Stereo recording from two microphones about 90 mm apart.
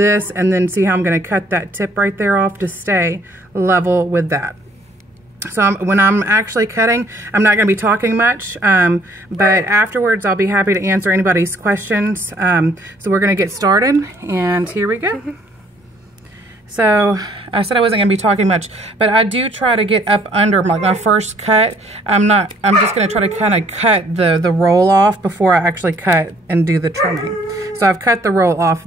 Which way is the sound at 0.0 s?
25° right (ahead or behind).